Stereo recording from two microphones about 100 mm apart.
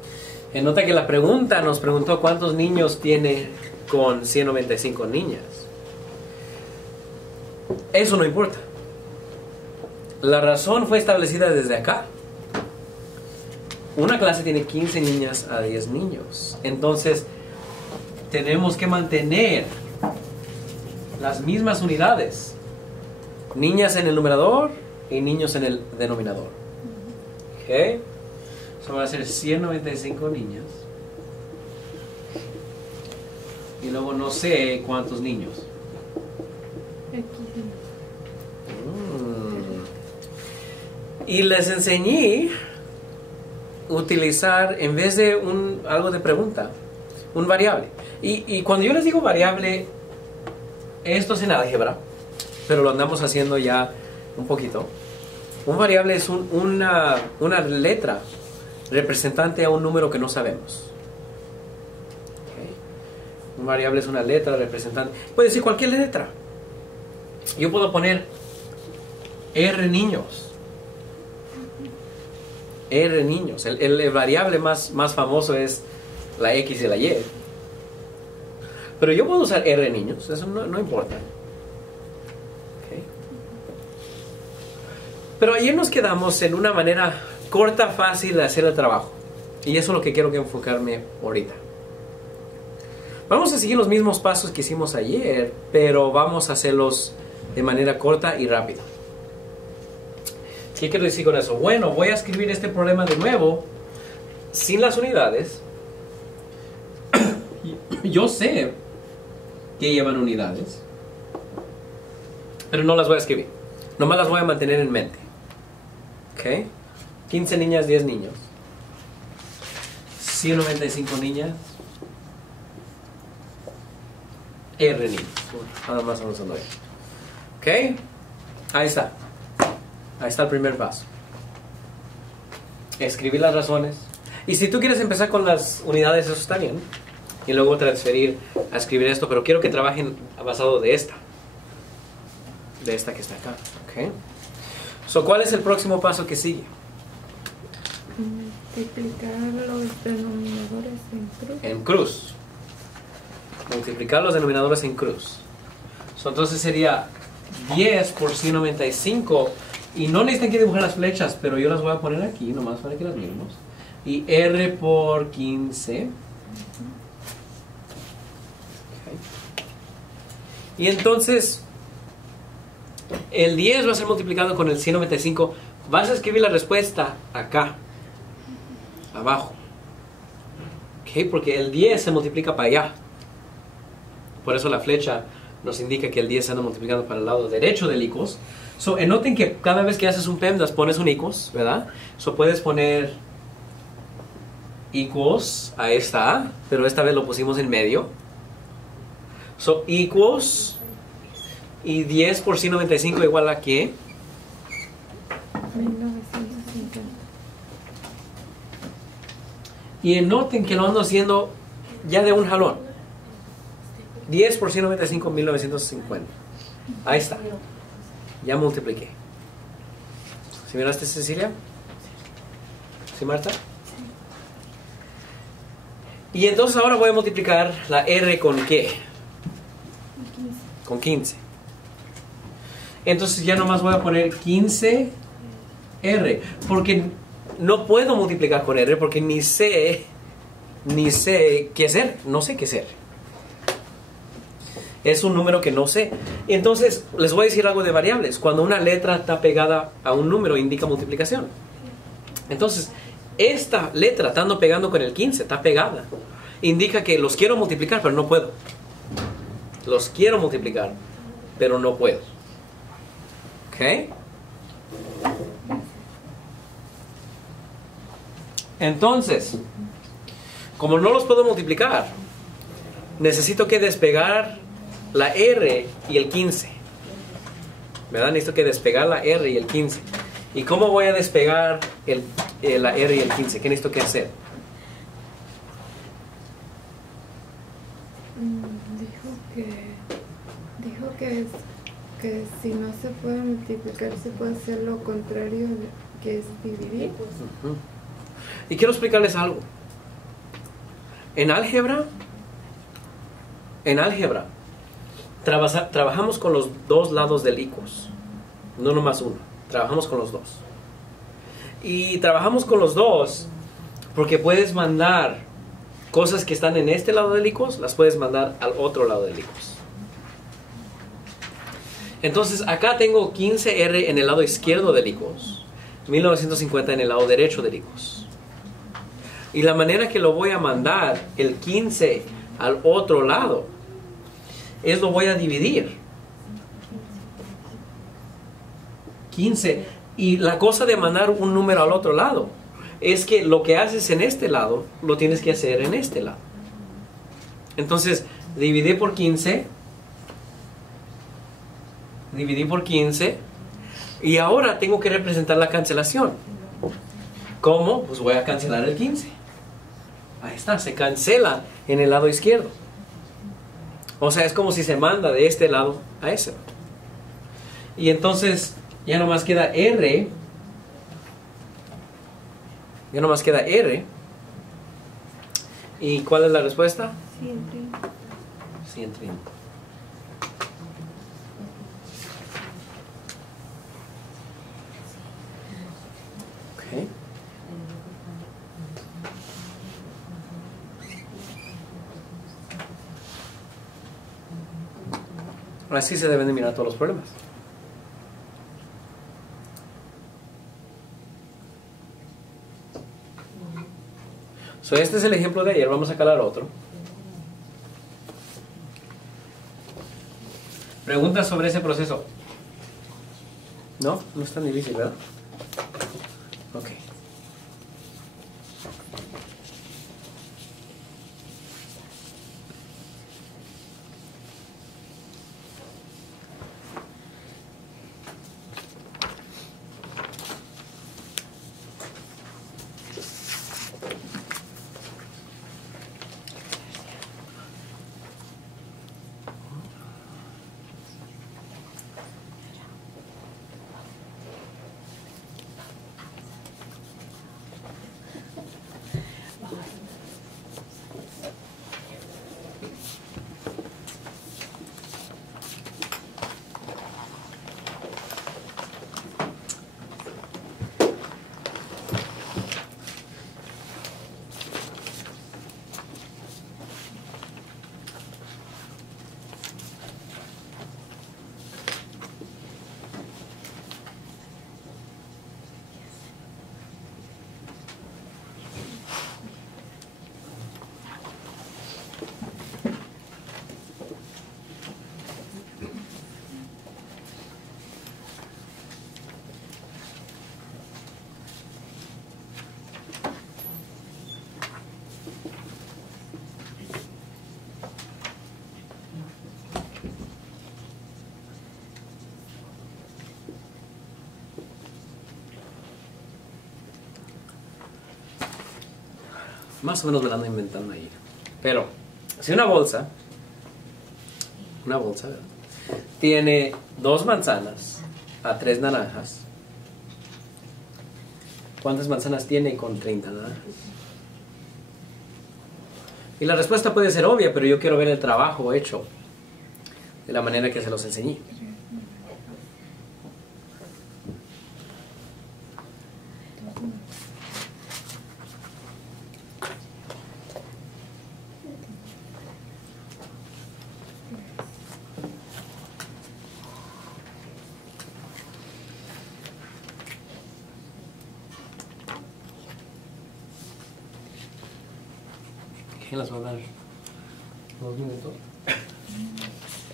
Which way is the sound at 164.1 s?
Centre (ahead or behind).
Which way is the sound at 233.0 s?
10° left (ahead or behind).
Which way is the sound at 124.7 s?
5° left (ahead or behind).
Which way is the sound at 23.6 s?
25° left (ahead or behind).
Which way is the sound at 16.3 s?
20° left (ahead or behind).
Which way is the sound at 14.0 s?
20° left (ahead or behind).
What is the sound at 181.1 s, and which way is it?
Speech, 5° left (ahead or behind).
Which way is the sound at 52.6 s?
30° left (ahead or behind).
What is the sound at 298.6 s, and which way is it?
Speech, 20° left (ahead or behind).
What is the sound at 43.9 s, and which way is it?
Speech, 20° left (ahead or behind).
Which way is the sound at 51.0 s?
10° left (ahead or behind).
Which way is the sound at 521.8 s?
20° left (ahead or behind).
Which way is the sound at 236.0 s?
Centre (ahead or behind).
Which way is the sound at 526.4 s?
25° left (ahead or behind).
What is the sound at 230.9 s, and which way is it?
Speech, 20° left (ahead or behind).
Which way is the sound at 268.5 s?
15° left (ahead or behind).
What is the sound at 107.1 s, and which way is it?
Cough, centre (ahead or behind).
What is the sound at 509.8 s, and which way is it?
Speech, 25° left (ahead or behind).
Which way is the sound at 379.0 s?
10° left (ahead or behind).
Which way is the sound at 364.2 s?
20° left (ahead or behind).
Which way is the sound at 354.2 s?
15° left (ahead or behind).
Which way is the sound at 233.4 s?
5° left (ahead or behind).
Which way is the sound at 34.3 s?
5° left (ahead or behind).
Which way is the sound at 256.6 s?
10° left (ahead or behind).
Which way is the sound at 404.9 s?
20° left (ahead or behind).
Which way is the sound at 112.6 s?
10° left (ahead or behind).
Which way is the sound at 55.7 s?
20° left (ahead or behind).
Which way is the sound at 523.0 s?
30° left (ahead or behind).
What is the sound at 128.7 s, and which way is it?
Speech, 25° left (ahead or behind).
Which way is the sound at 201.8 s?
10° left (ahead or behind).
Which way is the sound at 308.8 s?
15° left (ahead or behind).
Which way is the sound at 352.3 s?
Centre (ahead or behind).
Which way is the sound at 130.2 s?
20° left (ahead or behind).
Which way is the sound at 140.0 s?
10° left (ahead or behind).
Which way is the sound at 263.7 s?
20° left (ahead or behind).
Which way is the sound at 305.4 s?
10° left (ahead or behind).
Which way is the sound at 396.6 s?
20° left (ahead or behind).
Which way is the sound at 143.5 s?
20° left (ahead or behind).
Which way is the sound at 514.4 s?
25° left (ahead or behind).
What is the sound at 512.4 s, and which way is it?
Speech, 20° left (ahead or behind).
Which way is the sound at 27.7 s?
20° left (ahead or behind).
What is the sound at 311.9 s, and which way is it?
Speech, 20° left (ahead or behind).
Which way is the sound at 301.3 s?
20° left (ahead or behind).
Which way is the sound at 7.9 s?
20° left (ahead or behind).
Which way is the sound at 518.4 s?
25° left (ahead or behind).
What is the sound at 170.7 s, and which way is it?
Speech, 20° left (ahead or behind).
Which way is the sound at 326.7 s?
15° left (ahead or behind).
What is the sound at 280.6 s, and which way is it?
Speech, 15° left (ahead or behind).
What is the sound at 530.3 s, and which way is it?
Speech, 25° left (ahead or behind).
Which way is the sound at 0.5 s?
20° left (ahead or behind).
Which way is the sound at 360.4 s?
Centre (ahead or behind).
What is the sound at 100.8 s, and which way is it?
Speech, 15° left (ahead or behind).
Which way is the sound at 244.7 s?
20° left (ahead or behind).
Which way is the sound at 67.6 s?
20° left (ahead or behind).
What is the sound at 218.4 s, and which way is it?
Speech, 20° left (ahead or behind).